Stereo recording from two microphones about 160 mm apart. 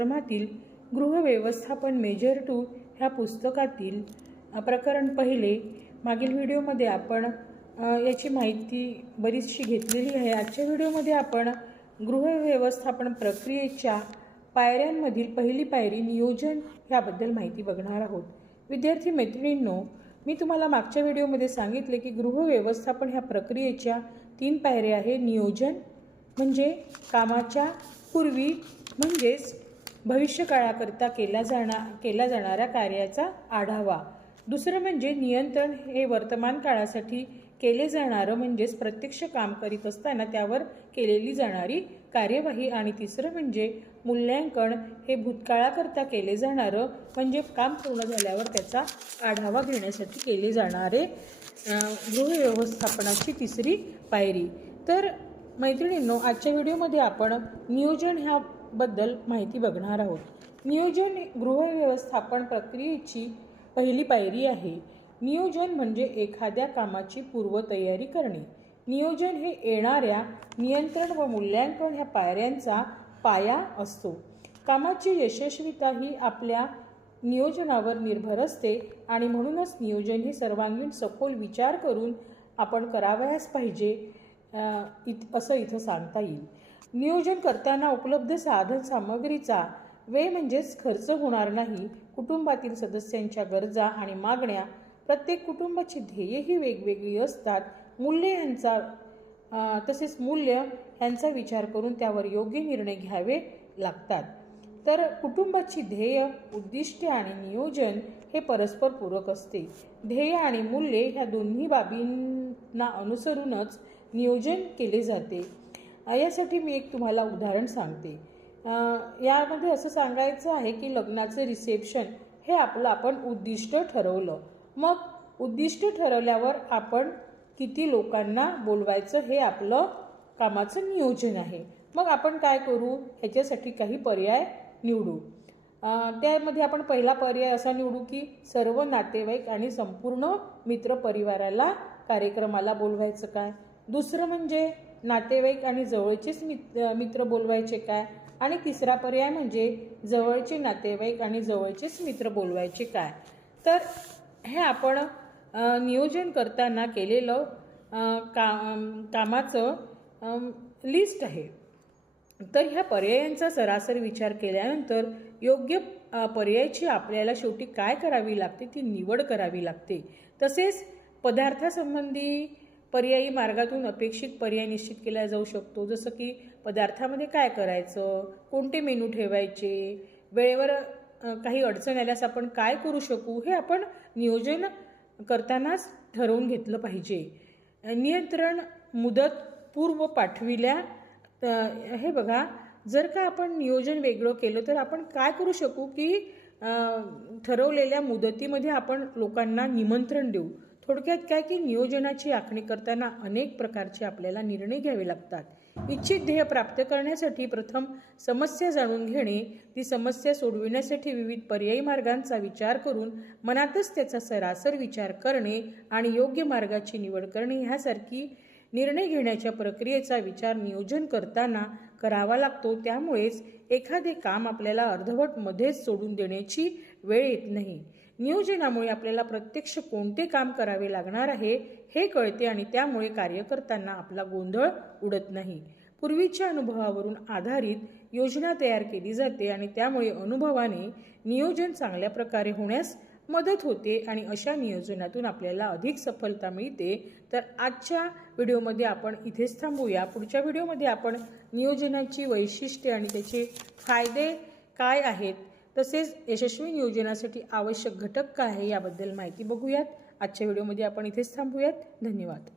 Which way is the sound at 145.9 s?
35° left (ahead or behind).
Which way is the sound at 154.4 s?
10° left (ahead or behind).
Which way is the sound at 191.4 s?
20° left (ahead or behind).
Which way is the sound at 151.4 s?
35° left (ahead or behind).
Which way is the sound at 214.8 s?
15° left (ahead or behind).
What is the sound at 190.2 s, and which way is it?
A woman's voice, 15° left (ahead or behind).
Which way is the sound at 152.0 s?
15° left (ahead or behind).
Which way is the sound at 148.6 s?
15° left (ahead or behind).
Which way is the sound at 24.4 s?
15° left (ahead or behind).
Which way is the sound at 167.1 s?
15° left (ahead or behind).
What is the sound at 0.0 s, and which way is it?
A woman's voice, 15° left (ahead or behind).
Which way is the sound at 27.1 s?
15° left (ahead or behind).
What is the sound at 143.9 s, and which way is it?
A woman's voice, 40° left (ahead or behind).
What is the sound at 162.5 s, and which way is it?
A woman's voice, 10° left (ahead or behind).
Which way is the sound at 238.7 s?
15° left (ahead or behind).